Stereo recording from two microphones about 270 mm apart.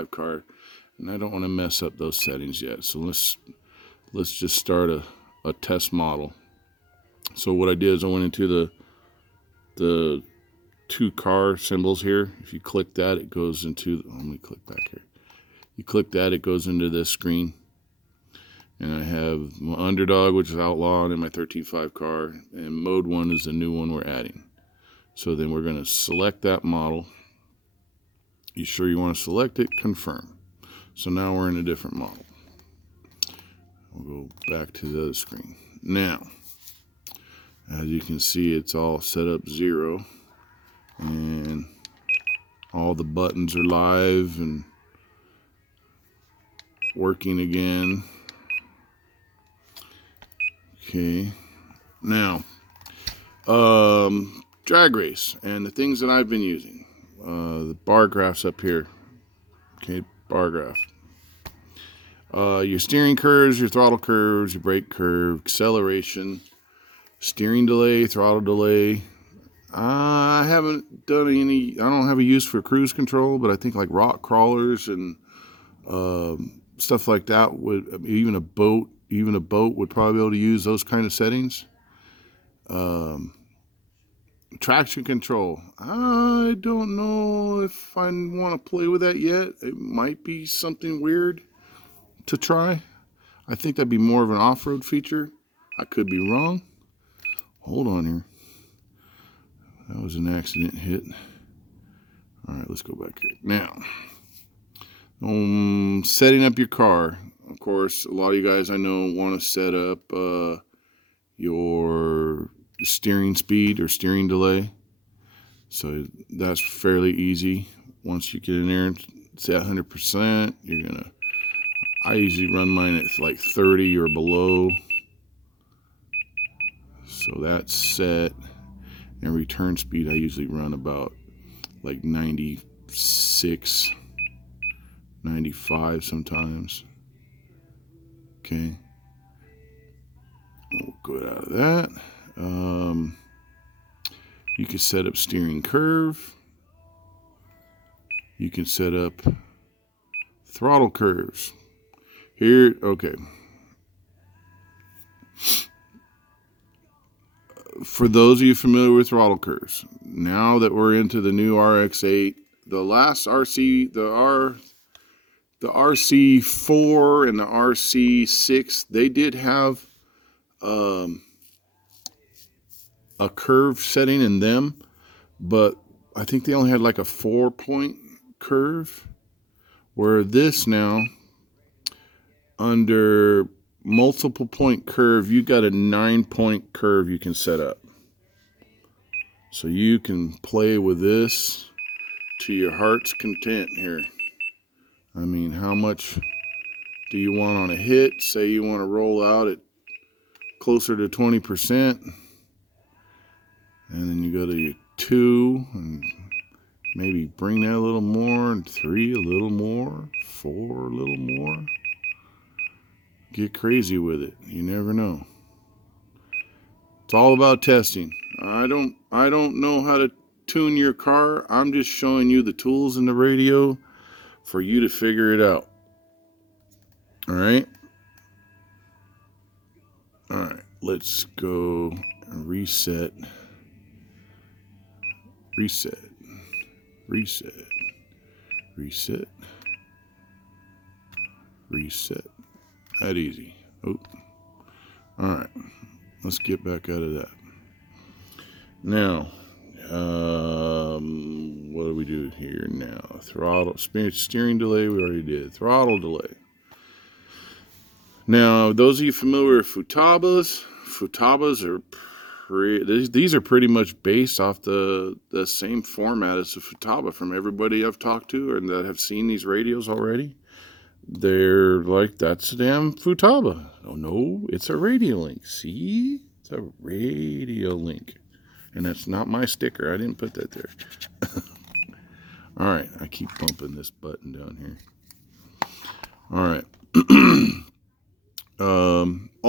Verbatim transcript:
card, and I don't want to mess up those settings yet. So let's let's just start a, a test model. So what I did is I went into the the two car symbols here. If you click that, it goes into, let me click back here. You click that, it goes into this screen. And I have my underdog, which is outlaw, and my thirteen five car. And mode one is the new one we're adding. So then we're going to select that model. You sure you want to select it? Confirm. So now we're in a different model. We'll go back to the other screen. Now, as you can see, it's all set up zero. And all the buttons are live and working again. Okay, now um, drag race and the things that I've been using. Uh, the bar graphs up here. Okay, bar graph. Uh, your steering curves, your throttle curves, your brake curve, acceleration, steering delay, throttle delay. Uh, I haven't done any. I don't have a use for cruise control, but I think like rock crawlers and um, stuff like that would, even a boat. Even a boat would probably be able to use those kind of settings. Um, traction control. I don't know if I want to play with that yet. It might be something weird to try. I think that'd be more of an off-road feature. I could be wrong. Hold on here. That was an accident hit. All right, let's go back here. Now, um, setting up your car. Of course, a lot of you guys I know want to set up uh, your steering speed or steering delay. So that's fairly easy. Once you get in there and say one hundred percent, you're going to, I usually run mine at like thirty or below. So that's set. And return speed, I usually run about like ninety-six, ninety-five sometimes. Okay, we'll go out of that. Um, you can set up steering curve. You can set up throttle curves. Here, okay. For those of you familiar with throttle curves, now that we're into the new R X eight, the last R C, the R. The R C four and the R C six, they did have um, a curve setting in them, but I think they only had like a four point curve, where this now, under multiple point curve, you got a nine point curve you can set up. So you can play with this to your heart's content here. I mean, how much do you want on a hit? Say you want to roll out at closer to twenty percent. And then you go to your two and maybe bring that a little more, and three a little more, four a little more. Get crazy with it. You never know. It's all about testing. I don't I don't know how to tune your car. I'm just showing you the tools in the radio for you to figure it out. All right. All right. Let's go and reset. Reset. Reset. Reset. Reset. That easy. Oh. All right. Let's get back out of that. Now, um, what do we do here now? Throttle, steering delay, we already did. Throttle delay. Now, those of you familiar with Futabas, Futabas are pretty, these are pretty much based off the, the same format as the Futaba from everybody I've talked to and that have seen these radios already. They're like, that's a damn Futaba. Oh, no, it's a Radiolink. See? It's a Radiolink. And that's not my sticker. I didn't put that there. All right. I keep bumping this button down here. All right. um,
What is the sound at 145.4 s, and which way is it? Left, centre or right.
Speech, left.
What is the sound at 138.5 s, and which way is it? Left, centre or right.
Speech, left.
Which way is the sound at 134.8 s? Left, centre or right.
Left.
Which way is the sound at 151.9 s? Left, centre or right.
Centre.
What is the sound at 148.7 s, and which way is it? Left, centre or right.
Speech, left.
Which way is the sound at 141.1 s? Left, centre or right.
Left.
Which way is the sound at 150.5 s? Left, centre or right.
Left.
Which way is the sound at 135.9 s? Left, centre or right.
Centre.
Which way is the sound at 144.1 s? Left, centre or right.
Centre.